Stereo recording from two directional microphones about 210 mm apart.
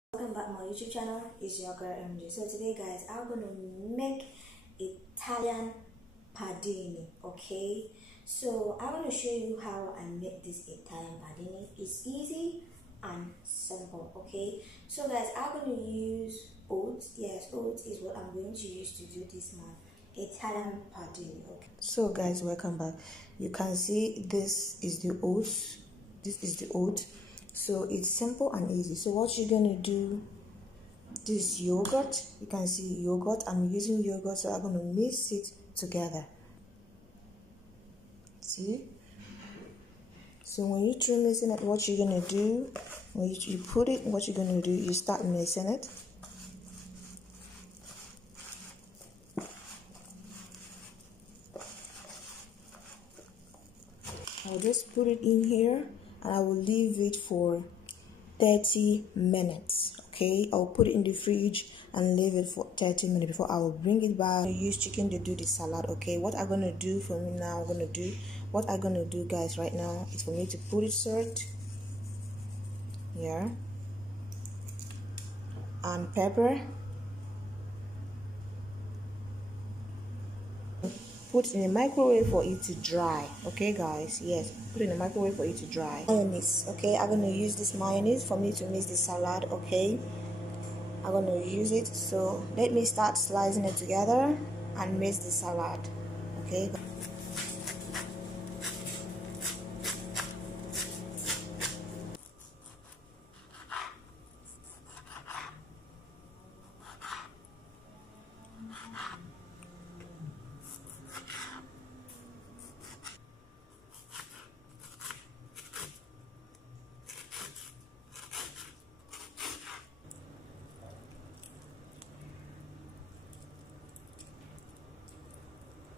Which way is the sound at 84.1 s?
Centre (ahead or behind).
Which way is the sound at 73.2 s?
Centre (ahead or behind).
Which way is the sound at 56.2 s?
25° left (ahead or behind).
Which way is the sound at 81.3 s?
Centre (ahead or behind).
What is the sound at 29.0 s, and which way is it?
Speech, 30° left (ahead or behind).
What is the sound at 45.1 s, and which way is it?
Speech, 15° left (ahead or behind).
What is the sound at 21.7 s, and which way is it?
A woman's voice, 5° left (ahead or behind).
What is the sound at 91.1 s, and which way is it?
A woman's voice, centre (ahead or behind).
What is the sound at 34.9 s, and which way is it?
Speech, 25° left (ahead or behind).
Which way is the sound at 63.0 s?
20° left (ahead or behind).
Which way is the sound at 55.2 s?
30° left (ahead or behind).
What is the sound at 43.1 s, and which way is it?
Speech, 10° left (ahead or behind).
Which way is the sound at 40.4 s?
15° left (ahead or behind).